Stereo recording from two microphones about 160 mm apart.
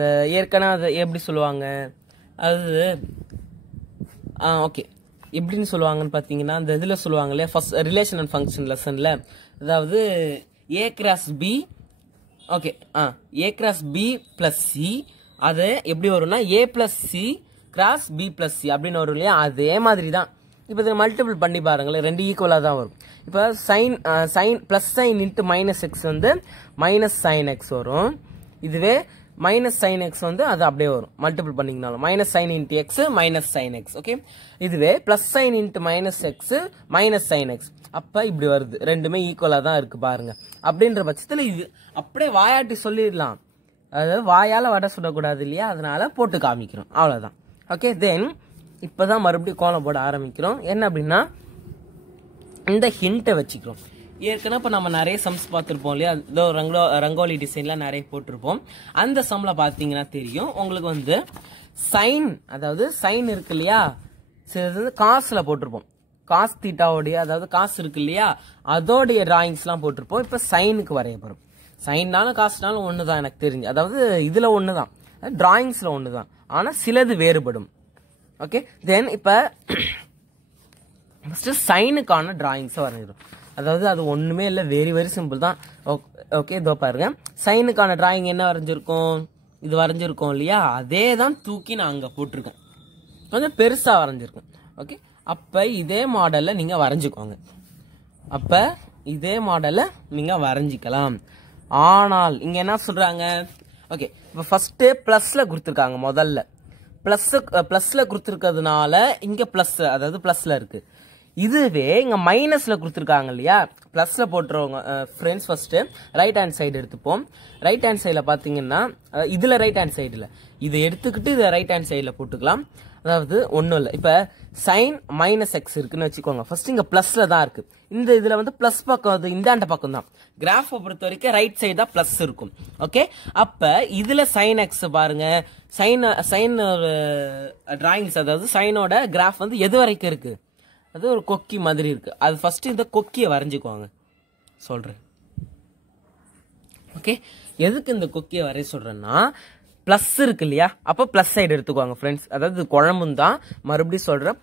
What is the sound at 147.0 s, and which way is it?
A woman's voice, 40° right (ahead or behind).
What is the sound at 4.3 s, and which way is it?
Speech, 40° right (ahead or behind).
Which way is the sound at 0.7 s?
5° right (ahead or behind).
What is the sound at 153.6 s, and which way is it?
Speech, 20° right (ahead or behind).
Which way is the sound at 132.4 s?
40° right (ahead or behind).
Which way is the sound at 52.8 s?
20° right (ahead or behind).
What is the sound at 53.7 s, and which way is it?
A woman's voice, 40° right (ahead or behind).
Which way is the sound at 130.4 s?
40° right (ahead or behind).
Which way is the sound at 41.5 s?
45° right (ahead or behind).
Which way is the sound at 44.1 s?
20° right (ahead or behind).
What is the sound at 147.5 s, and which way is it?
Speech, 25° right (ahead or behind).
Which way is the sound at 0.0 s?
25° right (ahead or behind).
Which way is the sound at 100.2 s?
40° right (ahead or behind).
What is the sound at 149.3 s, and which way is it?
Speech, 5° right (ahead or behind).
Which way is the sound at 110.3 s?
30° right (ahead or behind).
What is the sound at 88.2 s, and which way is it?
Speech, 30° right (ahead or behind).